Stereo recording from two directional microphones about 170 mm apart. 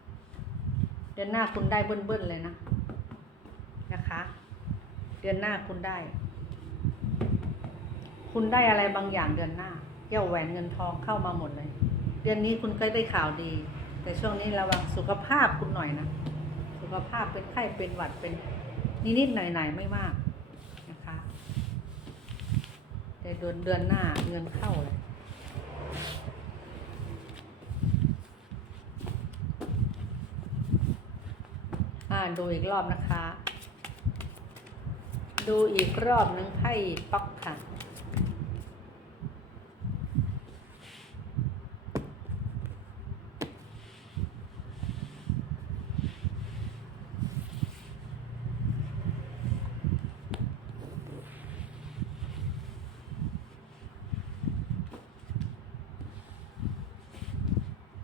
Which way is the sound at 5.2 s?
10° left (ahead or behind).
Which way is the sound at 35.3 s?
10° left (ahead or behind).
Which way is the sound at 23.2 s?
20° left (ahead or behind).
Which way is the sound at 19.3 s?
15° left (ahead or behind).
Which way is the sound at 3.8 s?
10° left (ahead or behind).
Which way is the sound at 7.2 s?
5° left (ahead or behind).